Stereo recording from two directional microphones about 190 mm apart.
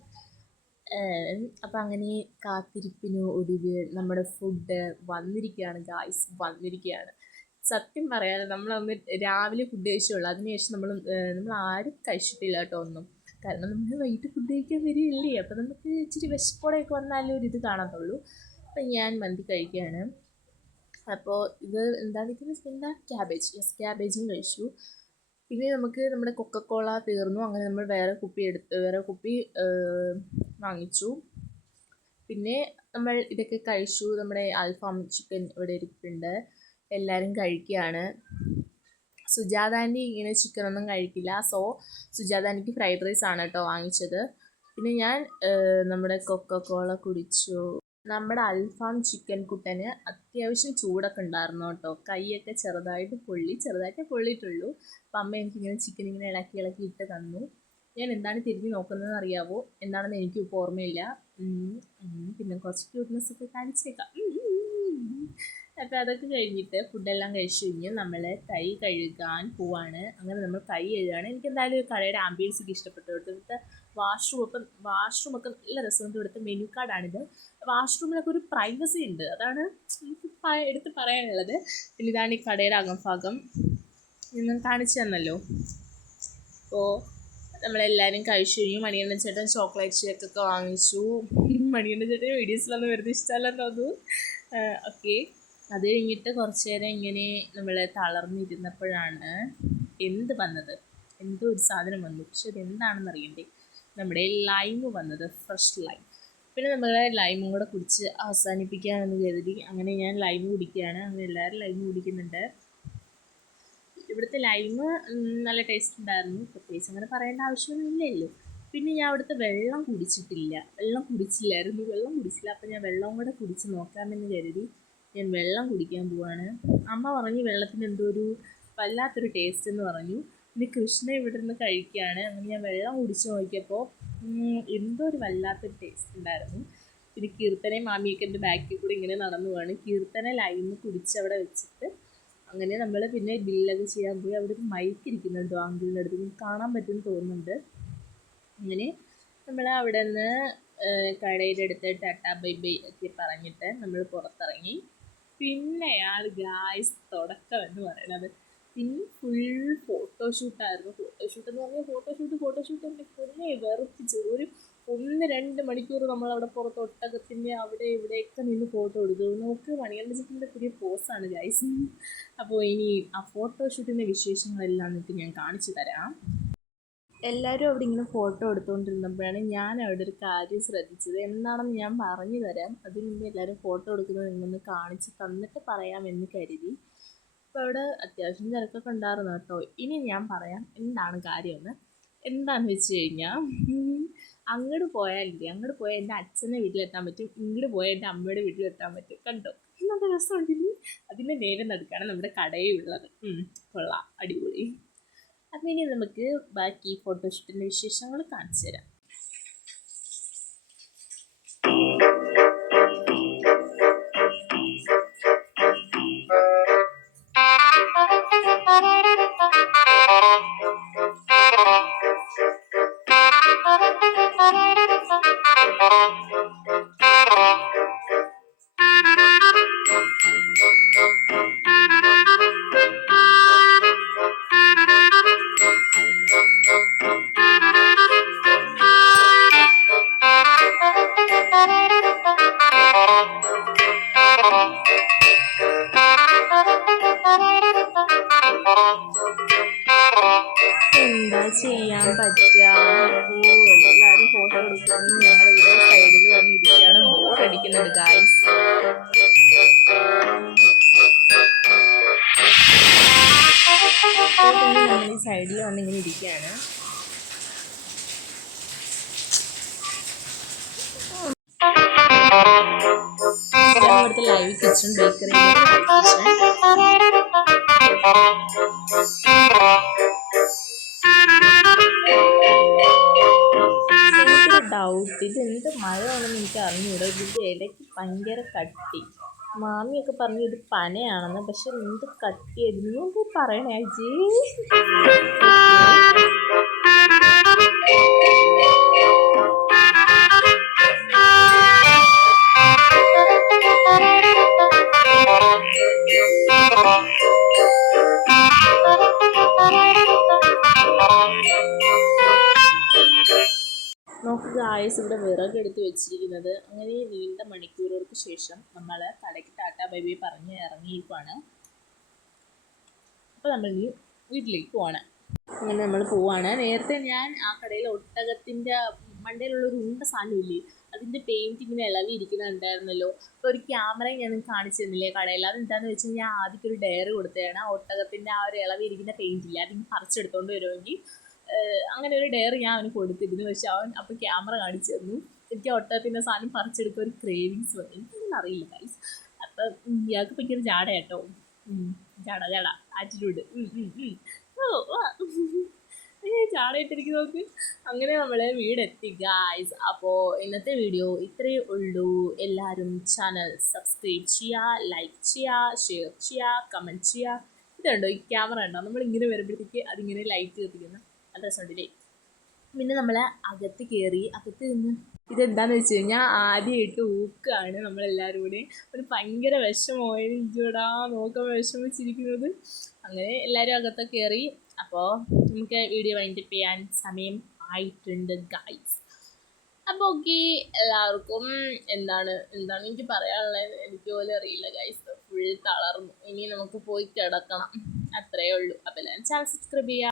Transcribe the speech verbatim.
അപ്പം അങ്ങനെ കാത്തിരിപ്പിന് ഒടുവിൽ നമ്മുടെ ഫുഡ് വന്നിരിക്കുകയാണ് ഗായ്സ്, വന്നിരിക്കുകയാണ്. സത്യം പറയാതെ നമ്മളന്ന് രാവിലെ ഫുഡ് കഴിച്ചുള്ളൂ. അതിനുശേഷം നമ്മൾ നമ്മൾ ആരും കഴിച്ചിട്ടില്ല കേട്ടോ ഒന്നും. കാരണം നമ്മൾ വൈകിട്ട് ഫുഡ് കഴിക്കാൻ വരികയില്ലേ, അപ്പം നമുക്ക് ഇച്ചിരി വിശപ്പോടെയൊക്കെ വന്നാലും ഒരു ഇത് കാണത്തുള്ളൂ. അപ്പം ഞാൻ മന്തി കഴിക്കുകയാണ്. അപ്പോൾ ഇത് എന്താണെന്ന് എന്താ ക്യാബേജ്, യെസ് ക്യാബേജും കഴിച്ചു. പിന്നെ നമുക്ക് നമ്മുടെ കൊക്കക്കോള തീർന്നു. അങ്ങനെ നമ്മൾ വേറെ കുപ്പി എടുത്ത് വേറെ കുപ്പി വാങ്ങിച്ചു. പിന്നെ നമ്മൾ ഇതൊക്കെ കഴിച്ചു. നമ്മുടെ അൽഫാം ചിക്കൻ ഇവിടെ ഇരിപ്പുണ്ട്, എല്ലാവരും കഴിക്കുകയാണ്. സുജാതാൻ്റെ ഇങ്ങനെ ചിക്കനൊന്നും കഴിക്കില്ല, സോ സുജാതാൻ്റെ ഫ്രൈഡ് റൈസ് ആണ് കേട്ടോ വാങ്ങിച്ചത്. പിന്നെ ഞാൻ നമ്മുടെ കൊക്കക്കോള കുടിച്ചു. നമ്മുടെ അൽഫാം ചിക്കൻ കുട്ടന് അത്യാവശ്യം ചൂടൊക്കെ ഉണ്ടായിരുന്നു കേട്ടോ. കൈയൊക്കെ ചെറുതായിട്ട് പൊള്ളി ചെറുതായിട്ട് പൊള്ളിയിട്ടുള്ളൂ. അപ്പം അമ്മ എനിക്കിങ്ങനെ ചിക്കൻ ഇങ്ങനെ ഇളക്കി ഇളക്കി ഇട്ട് തന്നു. ഞാൻ എന്താണ് തിരിഞ്ഞ് നോക്കുന്നതെന്ന് അറിയാവോ? എന്താണെന്ന് എനിക്കും ഇപ്പോൾ ഓർമ്മയില്ല. പിന്നെ കുറച്ച് ക്യൂട്ട്നെസ് ഒക്കെ കാണിച്ചേക്കാം. അപ്പോൾ അതൊക്കെ കഴിഞ്ഞിട്ട് ഫുഡെല്ലാം കഴിച്ചു കഴിഞ്ഞ് നമ്മൾ കൈ കഴുകാൻ പോവാണ്. അങ്ങനെ നമ്മൾ കൈ കഴുകുകയാണ്. എനിക്ക് എന്തായാലും കടയുടെ ആംബിയൻസ് ഒക്കെ ഇഷ്ടപ്പെട്ടു. ഇവിടുത്തെ വാഷ്റൂം ഒക്കെ വാഷ്റൂമൊക്കെ നല്ല രസമുണ്ട്. ഇവിടുത്തെ മെനു കാർഡാണിത്. വാഷ്റൂമിലൊക്കെ ഒരു പ്രൈവസി ഉണ്ട്, അതാണ് എനിക്ക് എടുത്ത് പറയാനുള്ളത്. പിന്നെ ഇതാണ് ഈ കടയുടെ അകംഭാഗം, ഞാൻ കാണിച്ചു തന്നല്ലോ. അപ്പോൾ നമ്മളെല്ലാവരും കഴിച്ചു കഴിഞ്ഞു. മണിയണ്ണ ചേട്ടൻ ചോക്ലേറ്റ് ഷേക്കൊക്കെ വാങ്ങിച്ചു. മണിയണ്ണ ചേട്ടൻ വീഡിയോസിലൊന്നും വെറുതെ ഇഷ്ടമല്ലെന്ന് തോന്നുന്നു. ഓക്കെ, അത് കഴിഞ്ഞിട്ട് കുറച്ച് നേരം ഇങ്ങനെ നമ്മൾ തളർന്നിരുന്നപ്പോഴാണ് എന്ത് വന്നത്, എന്തോ ഒരു സാധനം വന്നു. പക്ഷെ അതെന്താണെന്ന് അറിയണ്ടേ, നമ്മുടെ ലൈം വന്നത്, ഫ്രഷ് ലൈം. പിന്നെ നമ്മൾ ലൈമും കൂടെ കുടിച്ച് അവസാനിപ്പിക്കാമെന്ന് കരുതി അങ്ങനെ ഞാൻ ലൈം കുടിക്കുകയാണ്. അങ്ങനെ എല്ലാവരും ലൈം കുടിക്കുന്നുണ്ട്. ഇവിടുത്തെ ലൈം നല്ല ടേസ്റ്റ് ഉണ്ടായിരുന്നു, പ്രത്യേകിച്ച് അങ്ങനെ പറയേണ്ട ആവശ്യമൊന്നുമില്ലല്ലോ. പിന്നെ ഞാൻ അവിടുത്തെ വെള്ളം കുടിച്ചിട്ടില്ല, വെള്ളം കുടിച്ചില്ലായിരുന്നു വെള്ളം കുടിച്ചില്ല അപ്പം ഞാൻ വെള്ളം കൂടെ കുടിച്ച് നോക്കാമെന്ന് കരുതി ഞാൻ വെള്ളം കുടിക്കാൻ പോവാണ്. അമ്മ പറഞ്ഞു വെള്ളത്തിന് എന്തോ ഒരു വല്ലാത്തൊരു ടേസ്റ്റ് എന്ന് പറഞ്ഞു. പിന്നെ കൃഷ്ണ ഇവിടെ നിന്ന് കഴിക്കുകയാണ്. അങ്ങനെ ഞാൻ വെള്ളം കുടിച്ച് നോക്കിയപ്പോൾ എന്തോ ഒരു വല്ലാത്തൊരു ടേസ്റ്റ് ഉണ്ടായിരുന്നു. പിന്നെ കീർത്തനയും മാമിയൊക്കെ എൻ്റെ ബാക്കിൽ കൂടെ ഇങ്ങനെ നടന്നു പോവാണ്. കീർത്തന ലൈം കുടിച്ച് അവിടെ വെച്ചിട്ട് അങ്ങനെ നമ്മൾ പിന്നെ ബില്ലൊക്കെ ചെയ്യാൻ പോയി. അവിടെ ഒരു മൈക്ക് ഇരിക്കുന്നുണ്ടോ അങ്കിളിൻ്റെ അടുത്ത്, നിങ്ങൾക്ക് കാണാൻ പറ്റുമെന്ന് തോന്നുന്നുണ്ട്. അങ്ങനെ നമ്മൾ അവിടെ നിന്ന് കടയുടെ അടുത്ത് ടാറ്റാ ബൈ ബൈ ഒക്കെ പറഞ്ഞിട്ട് നമ്മൾ പുറത്തിറങ്ങി. പിന്നെയാണ് ഗായ്സ് തുടക്കം എന്ന് പറയുന്നത്. പിന്നെ ഫുൾ ഫോട്ടോഷൂട്ടായിരുന്നു. ഫോട്ടോഷൂട്ട് എന്ന് പറഞ്ഞാൽ ഫോട്ടോഷൂട്ട് ഫോട്ടോഷൂട്ട് എൻ്റെ പൊന്നെ വെറുപ്പിച്ചു. ഒരു ഒന്ന് രണ്ട് മണിക്കൂർ നമ്മളവിടെ പുറത്ത് ഒട്ടകത്തിൻ്റെ അവിടെ ഇവിടെയൊക്കെ നിന്ന് ഫോട്ടോ എടുത്തു. നമുക്ക് മണികണ്ഠൻ്റെ പുതിയ പോസാണ് ഗൈസ്. അപ്പോൾ ഇനി ആ ഫോട്ടോഷൂട്ടിൻ്റെ വിശേഷങ്ങളെല്ലാം നിങ്ങൾക്ക് ഞാൻ കാണിച്ചു തരാം. എല്ലാവരും അവിടെ ഇങ്ങനെ ഫോട്ടോ എടുത്തുകൊണ്ടിരുന്നപ്പോഴാണ് ഞാൻ അവിടെ ഒരു കാര്യം ശ്രദ്ധിച്ചത്. എന്താണെന്ന് ഞാൻ പറഞ്ഞു തരാം. അതിന് മുമ്പ് എല്ലാവരും ഫോട്ടോ എടുക്കുന്നത് നിങ്ങളൊന്ന് കാണിച്ച് തന്നിട്ട് പറയാമെന്ന് കരുതി. അപ്പോൾ അവിടെ അത്യാവശ്യം തിരക്കൊക്കെ ഉണ്ടായിരുന്നു കേട്ടോ. ഇനി ഞാൻ പറയാം എന്താണ് കാര്യമെന്ന്. എന്താണെന്ന് വെച്ച് കഴിഞ്ഞാൽ അങ്ങോട്ട് പോയാലില്ലേ, അങ്ങോട്ട് പോയാൽ എൻ്റെ അച്ഛൻ്റെ വീട്ടിലെത്താൻ പറ്റും, ഇങ്ങോട്ട് പോയാൽ എൻ്റെ അമ്മയുടെ വീട്ടിലെത്താൻ പറ്റും. കണ്ടോ നല്ല രസമുണ്ടെങ്കിൽ അതിൻ്റെ നേരെ നടുക്കാണ് നമ്മുടെ കടയുള്ളത്. കൊള്ളാം, അടിപൊളി. അപ്പം ഇനി നമുക്ക് ബാക്കി ഫോട്ടോഷൂട്ടിൻ്റെ വിശേഷങ്ങൾ കാണിച്ചു തരാം. എന്താ ചെയ്യാൻ പറ്റുക? എല്ലാവരും ഫോട്ടോ എടുക്കുന്നു, ഞങ്ങളിവിടെ സൈഡിൽ വന്നിരിക്കുകയാണ്, ബോറടിക്കുന്നുണ്ട് ഗായ്സ്. നമ്മൾ ഈ സൈഡിൽ വന്നിങ്ങനെ ഇരിക്കുകയാണ്. ഇവിടുത്തെ ലൈവ് കിച്ചൺ ബേക്കറി ഡൗട്ട്, ഇത് എന്ത് മഴയാണെന്ന് എനിക്ക് അറിഞ്ഞൂടാ. ഇതിൻ്റെ ഇടയ്ക്ക് ഭയങ്കര കട്ടി. മാമിയൊക്കെ പറഞ്ഞു ഇത് പനയാണെന്ന്, പക്ഷെ എന്ത് കട്ടിയായിരുന്നു എന്ത് പറയണേ അജി. നോക്ക് ഗായ്സ്, ഇവിടെ വിറകെടുത്ത് വെച്ചിരിക്കുന്നത്. അങ്ങനെ നീണ്ട മണിക്കൂറുകൾക്ക് ശേഷം നമ്മൾ കടയ്ക്ക് ടാറ്റാ ബൈ ബൈ പറഞ്ഞ് ഇറങ്ങിയിരിക്കുകയാണ്. അപ്പോൾ നമ്മൾ ഇനി വീട്ടിലേക്ക് പോവാണ്. അങ്ങനെ നമ്മൾ പോവാണ്. നേരത്തെ ഞാൻ ആ കടയിൽ ഒട്ടകത്തിൻ്റെ മണ്ടയിലുള്ളൊരു ഉണ്ട സാധനമില്ലേ, അതിൻ്റെ പെയിൻറ്റ് ഇങ്ങനെ ഇളവിയിരിക്കുന്നുണ്ടായിരുന്നല്ലോ. അപ്പോൾ ഒരു ക്യാമറയും ഞാൻ കാണിച്ചു തന്നില്ലേ കടയിൽ. അതെന്താണെന്ന് വെച്ച് കഴിഞ്ഞാൽ ഞാൻ ആദ്യത്തെ ഒരു ഡയറി കൊടുത്തതാണ്. ആ ഒട്ടകത്തിൻ്റെ ആ ഒരു ഇളവിയിരിക്കുന്ന പെയിൻറ്റില്ല, അതിന് പറിച്ചെടുത്തുകൊണ്ട് വരുമെങ്കിൽ അങ്ങനെ ഒരു ഡയറി ഞാൻ അവന് കൊടുത്തിരുന്നു. പക്ഷെ അവൻ അപ്പോൾ ക്യാമറ കാണിച്ചു തന്നു. എനിക്ക് ഒട്ടകത്തിൻ്റെ സാധനം പറിച്ചെടുക്കാൻ ഒരു ക്രേവിങ്സ് വന്നു. എനിക്കൊന്നും അറിയില്ല ഗൈസ്. അപ്പം ഇയാൾക്ക് ഭയങ്കര ജാട കേട്ടോ, ജാട ജാട ആറ്റിറ്റ്യൂഡ്. ജാടയിട്ടിരിക്കും നോക്ക്. അങ്ങനെ നമ്മളെ വീടെത്തി ഗൈസ്. അപ്പോൾ ഇന്നത്തെ വീഡിയോ ഇത്രയേ ഉള്ളൂ. എല്ലാവരും ചാനൽ സബ്സ്ക്രൈബ് ചെയ്യുക, ലൈക്ക് ചെയ്യുക, ഷെയർ ചെയ്യുക, കമൻറ്റ് ചെയ്യുക. ഇതുണ്ടോ ഈ ക്യാമറ ഉണ്ടോ, നമ്മളിങ്ങനെ വരുമ്പോഴത്തേക്ക് അതിങ്ങനെ ലൈറ്റ് കത്തിക്കുന്ന നല്ല രസമുണ്ടല്ലേ. പിന്നെ നമ്മൾ അകത്ത് കയറി. അകത്ത് നിന്ന് ഇതെന്താണെന്ന് വെച്ച് കഴിഞ്ഞാൽ ആദ്യമായിട്ട് ഊക്കാണ് നമ്മളെല്ലാവരും കൂടെ. ഒരു ഭയങ്കര വിഷമമായിരുന്നു ഇഞ്ചോടാ നോക്കാൻ വിഷമിച്ചിരിക്കുന്നത്. അങ്ങനെ എല്ലാവരും അകത്തൊക്കെ കയറി. അപ്പോൾ നമുക്ക് വീഡിയോ വൈൻഡപ്പ് ചെയ്യാൻ സമയം ആയിട്ടുണ്ട് ഗൈസ്. അപ്പോൾ ഓക്കെ, എല്ലാവർക്കും എന്താണ് എന്താണ് എനിക്ക് പറയാനുള്ളത് എനിക്ക് പോലും അറിയില്ല ഗൈസ്. ഫുൾ തളർന്നു. ഇനി നമുക്ക് പോയി കിടക്കണം, അത്രയേ ഉള്ളൂ. അപ്പോൾ എല്ലാവരും ചാനൽ സബ്സ്ക്രൈബ് ചെയ്യുക.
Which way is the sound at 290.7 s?
15° left (ahead or behind).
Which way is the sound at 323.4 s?
30° left (ahead or behind).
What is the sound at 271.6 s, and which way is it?
Music, 60° left (ahead or behind).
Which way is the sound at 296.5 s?
55° left (ahead or behind).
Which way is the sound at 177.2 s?
25° left (ahead or behind).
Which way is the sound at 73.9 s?
5° left (ahead or behind).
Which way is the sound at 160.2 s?
10° left (ahead or behind).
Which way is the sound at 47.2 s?
20° left (ahead or behind).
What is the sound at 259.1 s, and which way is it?
Fire alarm, 60° left (ahead or behind).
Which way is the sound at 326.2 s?
20° left (ahead or behind).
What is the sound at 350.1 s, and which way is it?
A woman's voice, 20° left (ahead or behind).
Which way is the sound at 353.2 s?
20° left (ahead or behind).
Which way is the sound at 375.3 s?
20° left (ahead or behind).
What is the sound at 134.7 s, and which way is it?
Speech, 5° left (ahead or behind).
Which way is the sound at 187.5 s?
20° left (ahead or behind).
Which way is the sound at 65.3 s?
15° left (ahead or behind).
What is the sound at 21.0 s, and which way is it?
A woman's voice, 15° left (ahead or behind).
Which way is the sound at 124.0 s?
15° left (ahead or behind).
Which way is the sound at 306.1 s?
55° left (ahead or behind).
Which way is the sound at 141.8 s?
10° left (ahead or behind).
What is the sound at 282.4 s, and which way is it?
Music, 60° left (ahead or behind).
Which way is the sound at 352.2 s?
20° left (ahead or behind).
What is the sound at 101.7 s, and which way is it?
Speech, 15° left (ahead or behind).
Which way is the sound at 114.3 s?
15° left (ahead or behind).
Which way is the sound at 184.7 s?
30° left (ahead or behind).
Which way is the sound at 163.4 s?
10° left (ahead or behind).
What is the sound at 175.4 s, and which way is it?
Speech, 25° left (ahead or behind).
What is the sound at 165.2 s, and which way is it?
Speech, 10° left (ahead or behind).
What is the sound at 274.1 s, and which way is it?
Speech, 25° left (ahead or behind).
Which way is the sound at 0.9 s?
10° left (ahead or behind).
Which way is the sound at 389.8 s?
20° left (ahead or behind).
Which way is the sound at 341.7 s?
30° left (ahead or behind).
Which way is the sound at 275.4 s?
60° left (ahead or behind).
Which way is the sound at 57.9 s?
10° left (ahead or behind).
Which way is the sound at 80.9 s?
35° left (ahead or behind).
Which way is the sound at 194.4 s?
10° left (ahead or behind).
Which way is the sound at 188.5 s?
25° left (ahead or behind).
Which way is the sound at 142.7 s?
10° left (ahead or behind).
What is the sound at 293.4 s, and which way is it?
Speech, 10° left (ahead or behind).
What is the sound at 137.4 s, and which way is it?
Speech, 10° left (ahead or behind).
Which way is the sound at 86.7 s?
10° left (ahead or behind).